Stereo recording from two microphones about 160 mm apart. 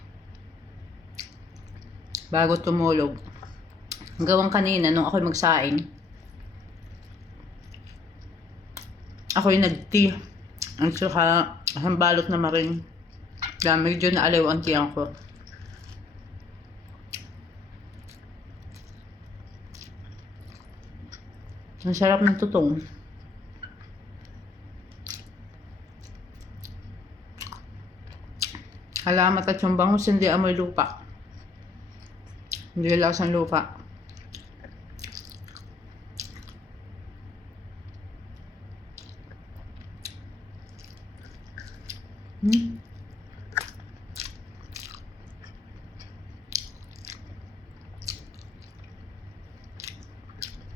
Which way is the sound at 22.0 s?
20° right (ahead or behind).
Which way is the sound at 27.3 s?
20° right (ahead or behind).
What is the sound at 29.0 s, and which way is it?
Speech, 20° right (ahead or behind).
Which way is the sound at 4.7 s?
20° right (ahead or behind).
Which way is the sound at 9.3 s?
20° right (ahead or behind).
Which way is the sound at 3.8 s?
20° right (ahead or behind).